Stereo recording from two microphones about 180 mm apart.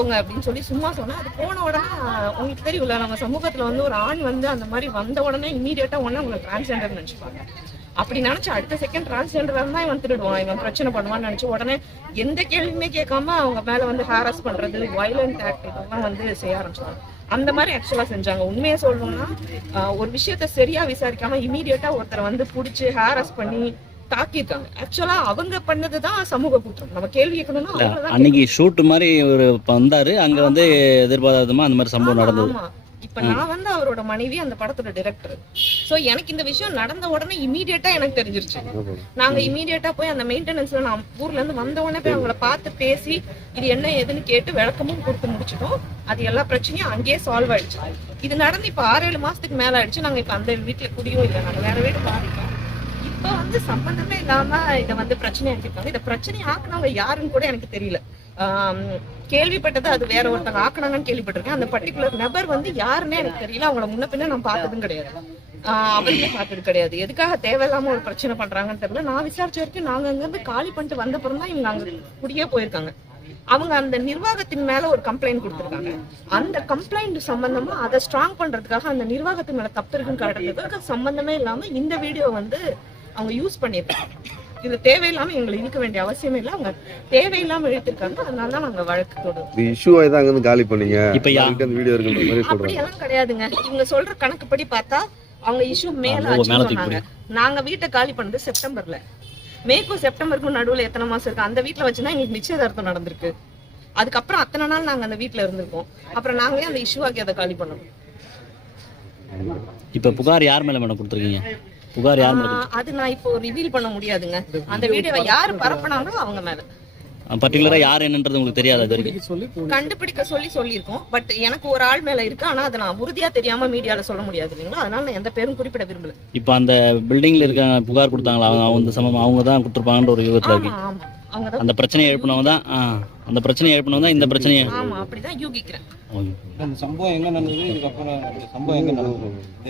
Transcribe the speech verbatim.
அப்படின்னு சொல்லி சும்மா சொன்னா அது போன உடனே உங்களுக்கு தெரியும்ல, நம்ம சமூகத்துல வந்து ஒரு ஆண் வந்து அந்த மாதிரி வந்த உடனே இம்மீடியட்டா உடனே உங்களுக்கு டிரான்ஸ்ஜெண்டர் நினைச்சுப்பாங்க. அப்படி நினைச்சு அடுத்த செகண்ட் டிரான்ஸ்ஜெண்டரா இருந்தா இவன் திருடுவான், இவன் பிரச்சனை பண்ணுவான்னு நினைச்சு உடனே எந்த கேள்வியுமே கேட்காம அவங்க மேல வந்து ஹாரஸ் பண்றது, வயலண்ட் ஆக்ட் இதெல்லாம் வந்து செய்ய ஆரம்பிச்சாங்க. அந்த மாதிரி ஆக்சுவலா செஞ்சாங்க. உண்மையை சொல்லணும்னா ஒரு விஷயத்த சரியா விசாரிக்காம இமீடியட்டா ஒருத்தரை வந்து பிடிச்சி ஹாரஸ் பண்ணி தாக்கியிருக்காங்க. ஆக்சுவலா அவங்க பண்ணதுதான் சமூக குற்றம். நம்ம கேள்வி கேட்கணும்னா அன்னைக்கு ஷூட் மாதிரி ஒரு வந்தாரு, அங்க வந்து எதிர்பாராதமா அந்த மாதிரி சம்பவம் நடந்தது. இப்ப நான் வந்து அவரோட மனைவி, அந்த படத்தோட டைரக்டர். சோ எனக்கு இந்த விஷயம் நடந்த உடனே இமீடியட்டா எனக்கு தெரிஞ்சிருச்சு. நாங்க இமீடியட்டா போய் அந்த மெயின்டெனன்ஸ்ல நான் ஊர்ல இருந்து வந்த உடனே போய் அவங்கள பார்த்து பேசி இது என்ன ஏதுன்னு கேட்டு விளக்கமும் கொடுத்து முடிச்சிட்டோம். அது எல்லா பிரச்சனையும் அங்கேயே சால்வ் ஆயிடுச்சு. இது நடந்து இப்ப ஆறு ஏழு மாசத்துக்கு மேல ஆயிடுச்சு. நாங்க இப்ப அந்த வீட்டுல குடியும் இல்லை, நாங்க வேற வீடு பாதிப்போம். இப்ப வந்து சம்பந்தமே இல்லாம இதை வந்து பிரச்சனை ஆக்கிருக்காங்க. இதை பிரச்சனை ஆக்குனவங்க யாருன்னு கூட எனக்கு தெரியல. கேள்விப்பட்டது அது வேற ஒருத்தங்க ஆக்கினாங்கன்னு கேள்விப்பட்டிருக்கேன். அந்த பர்டிகுலர் நபர் வந்து யாருன்னே எனக்கு தெரியல. அவங்கள முன்ன பின்ன நான் பார்த்ததும் கிடையாது, அவருமே பார்த்தது கிடையாது. எதுக்காக தேவையில்லாம ஒரு பிரச்சனை பண்றாங்கன்னு தெரியல. நான் விசாரிச்ச வரைக்கும் நாங்க அங்க இருந்து காலி பண்ணிட்டு வந்தப்புறம் தான் இவங்க அங்க குடியே போயிருக்காங்க. அவங்க அந்த நிர்வாகத்தின் மேல ஒரு கம்ப்ளைண்ட் கொடுத்திருக்காங்க. அந்த கம்ப்ளைண்ட் சம்பந்தமா அதை ஸ்ட்ராங் பண்றதுக்காக அந்த நிர்வாகத்தின் மேல தப்பு இருக்குன்னு காட்டுறதுக்காக சம்பந்தமே இல்லாம இந்த வீடியோ வந்து அவங்க யூஸ் பண்ணியிருக்காங்க. இது தேவையில்லாம எங்களை இழுக்க வேண்டிய அவசியமே இல்லை. அவங்க தேவையில்லாம இழுத்திருக்காங்க. அதனால தான் நாங்க வழக்கு தொடரும். காலி பண்ணீங்க அப்படியெல்லாம் கிடையாதுங்க. இவங்க சொல்ற கணக்குப்படி பார்த்தா அவங்க இஷ்யூ மேல சொன்னாங்க. நாங்க வீட்டை காலி பண்ணது செப்டம்பர்ல. மேக்கும் செப்டம்பருக்கும் நடுவுல எத்தனை மாசம் இருக்கு? அந்த வீட்டுல வச்சுதான் எங்களுக்கு நிச்சயதார்த்தம் நடந்திருக்கு. அதுக்கப்புறம் அத்தனை நாள் நாங்க அந்த வீட்டுல இருந்திருக்கோம். அப்புறம் நாங்களே அந்த இஷ்யூ ஆக்கி அதை காலி பண்ணணும். இப்ப புகார் யார் மேல மேடம் கொடுத்துருக்கீங்க? புகார் யார் மேல? அது நான் இப்போ ரிவீல் பண்ண முடியாதுங்க. அந்த வீடியோவை யார் பரப்புனாங்களோ அவங்க மேல. பர்టిక్యులரா யார் என்னன்றது உங்களுக்கு தெரியாது. அது வரைக்கும் கண்டுபிடிக்க சொல்லி சொல்லியிருக்கோம். பட் எனக்கு ஒரு ஆள் மேல இருக்கு. ஆனா அதை நான் உறுதியா தெரியாம மீடியால சொல்ல முடியாது இல்லைங்களா? அதனால நான் எந்த பேரும் குறிப்பிட விரும்பல. இப்போ அந்த பில்டிங்ல இருக்க புகார் கொடுத்தாங்களா அவங்க சமம் அவங்க தான் கொடுத்துருப்பாங்கன்ற ஒரு யூகத்துல இருக்கு. ஆமா, அவங்க தான் அந்த பிரச்சனையை எழுப்பினவங்க தான். அந்த பிரச்சனையை எழுப்பினவங்க தான் இந்த பிரச்சனையை. ஆமா, அப்படிதான் யூகிக்கிறேன். அந்த சம்பவம் எங்க நடந்தது? இதுக்கு அப்புறம் சம்பவம் எங்க நடந்தது?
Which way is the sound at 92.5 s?
5° left (ahead or behind).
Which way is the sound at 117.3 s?
50° left (ahead or behind).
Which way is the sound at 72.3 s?
10° left (ahead or behind).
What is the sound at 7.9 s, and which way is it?
A woman's voice, 10° left (ahead or behind).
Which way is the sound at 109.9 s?
55° left (ahead or behind).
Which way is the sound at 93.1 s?
5° left (ahead or behind).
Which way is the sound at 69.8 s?
10° left (ahead or behind).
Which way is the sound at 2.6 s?
10° left (ahead or behind).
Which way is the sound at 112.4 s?
10° left (ahead or behind).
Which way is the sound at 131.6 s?
45° left (ahead or behind).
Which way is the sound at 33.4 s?
10° left (ahead or behind).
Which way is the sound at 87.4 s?
Centre (ahead or behind).